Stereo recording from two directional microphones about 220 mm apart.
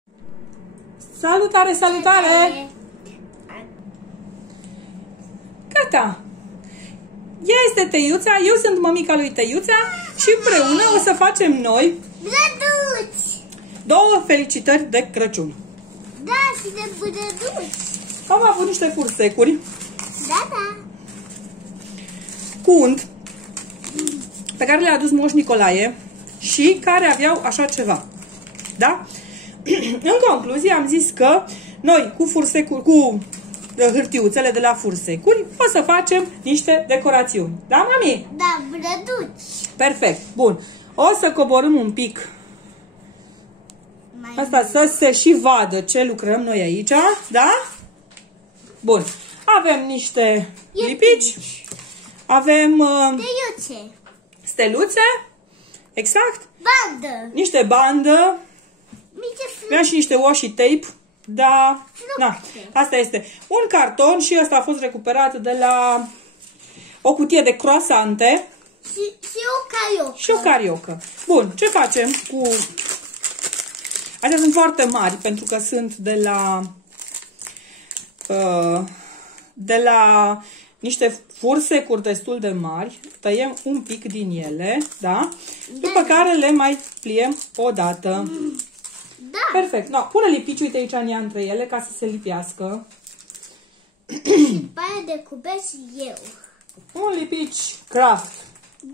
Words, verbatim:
Salutare, salutare! Gata! Ea este Teiuța, eu sunt mămica lui Teiuța și împreună o să facem noi brăduți! Două felicitări de Crăciun! Da, și de brăduți! Am avut niște fursecuri. Da, da! Cu unt pe care le-a adus Moș Nicolae și care aveau așa ceva. Da? În concluzie am zis că noi cu fursecuri, cu hârtiuțele de la fursecuri o să facem niște decorațiuni. Da, mami? Da, brăduți. Perfect. Bun. O să coborâm un pic mai asta să se și vadă ce lucrăm noi aici. Da? Bun. Avem niște lipici. Avem uh, steluțe. Steluțe. Exact. Bandă. Niște bandă. Mi-am și niște washi tape. Da. Na, asta este un carton și ăsta a fost recuperat de la o cutie de croasante. Și, și o cariocă. Și o cariocă. Bun, ce facem cu... Astea sunt foarte mari pentru că sunt de la uh, de la niște fursecuri destul de mari. Tăiem un pic din ele, da? După care le mai pliem o dată. Da. Perfect. No, pune lipici, uite aici în ea între ele ca să se lipească. Și pe aia decupez eu. Un lipici craft.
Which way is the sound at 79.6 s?
35° right (ahead or behind).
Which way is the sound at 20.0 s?
10° right (ahead or behind).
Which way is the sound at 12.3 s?
5° right (ahead or behind).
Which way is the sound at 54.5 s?
35° right (ahead or behind).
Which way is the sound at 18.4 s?
35° right (ahead or behind).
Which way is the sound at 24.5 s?
40° right (ahead or behind).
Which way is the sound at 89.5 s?
25° right (ahead or behind).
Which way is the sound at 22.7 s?
35° right (ahead or behind).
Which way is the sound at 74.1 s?
35° right (ahead or behind).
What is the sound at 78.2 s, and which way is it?
Speech, 30° right (ahead or behind).